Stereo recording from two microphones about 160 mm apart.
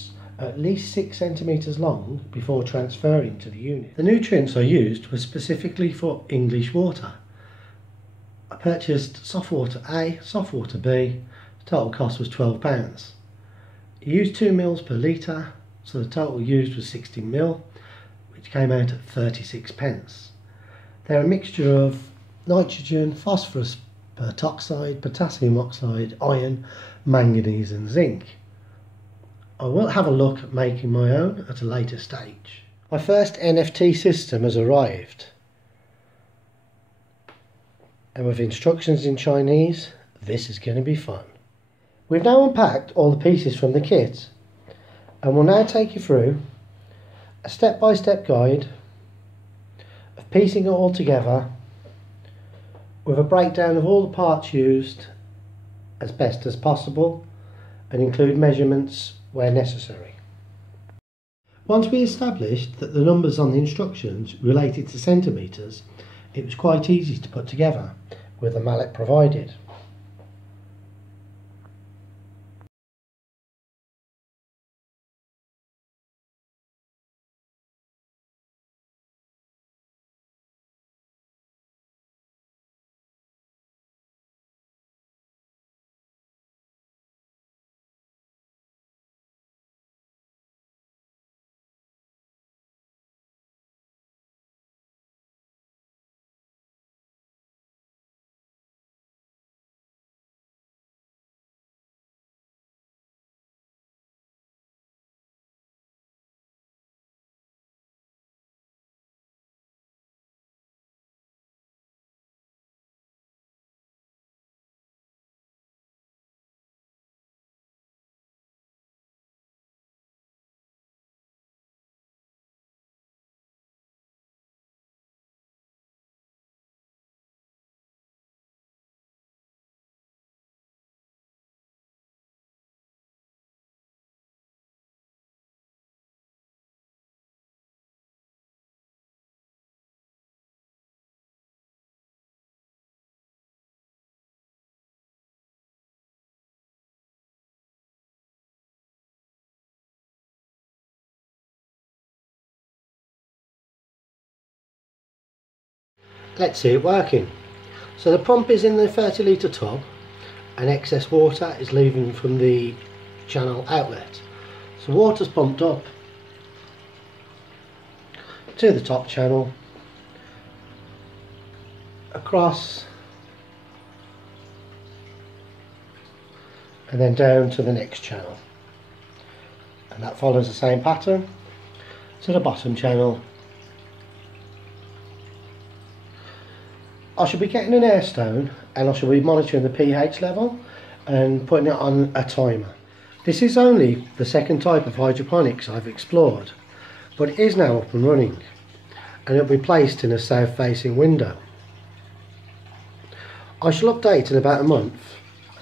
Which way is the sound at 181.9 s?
5° left (ahead or behind).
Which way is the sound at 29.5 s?
5° left (ahead or behind).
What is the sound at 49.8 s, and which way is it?
Speech, 5° left (ahead or behind).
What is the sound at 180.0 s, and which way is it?
Speech, 5° left (ahead or behind).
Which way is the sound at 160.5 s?
Centre (ahead or behind).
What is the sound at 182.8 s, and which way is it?
Speech, centre (ahead or behind).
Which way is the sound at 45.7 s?
5° left (ahead or behind).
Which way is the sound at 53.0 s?
5° left (ahead or behind).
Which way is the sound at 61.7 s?
10° left (ahead or behind).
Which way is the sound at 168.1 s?
Centre (ahead or behind).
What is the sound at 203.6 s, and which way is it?
Speech, 5° left (ahead or behind).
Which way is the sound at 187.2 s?
5° left (ahead or behind).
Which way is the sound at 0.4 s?
10° left (ahead or behind).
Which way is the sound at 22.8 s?
25° left (ahead or behind).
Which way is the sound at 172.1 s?
10° left (ahead or behind).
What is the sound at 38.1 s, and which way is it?
Speech, centre (ahead or behind).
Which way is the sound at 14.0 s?
5° left (ahead or behind).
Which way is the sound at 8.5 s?
5° left (ahead or behind).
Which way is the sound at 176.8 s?
5° left (ahead or behind).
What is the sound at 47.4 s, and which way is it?
Speech, centre (ahead or behind).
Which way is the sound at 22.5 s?
25° left (ahead or behind).